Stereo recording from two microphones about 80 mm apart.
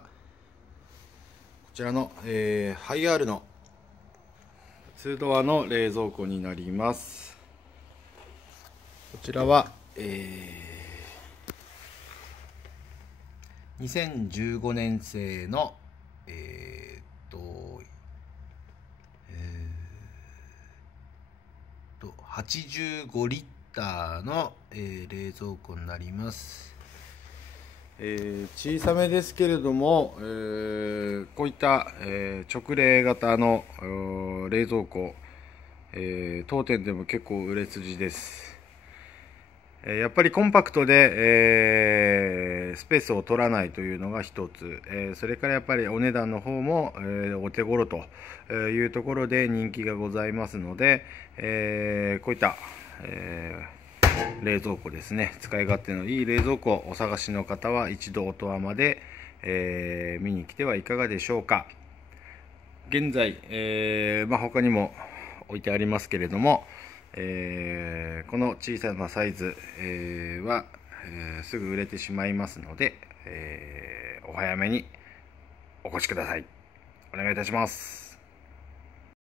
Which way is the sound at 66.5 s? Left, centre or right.
Right.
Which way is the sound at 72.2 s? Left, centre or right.
Right.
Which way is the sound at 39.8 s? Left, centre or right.
Right.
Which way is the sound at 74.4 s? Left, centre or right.
Right.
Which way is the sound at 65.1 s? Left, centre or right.
Right.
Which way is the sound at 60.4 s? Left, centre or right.
Right.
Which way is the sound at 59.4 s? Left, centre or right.
Right.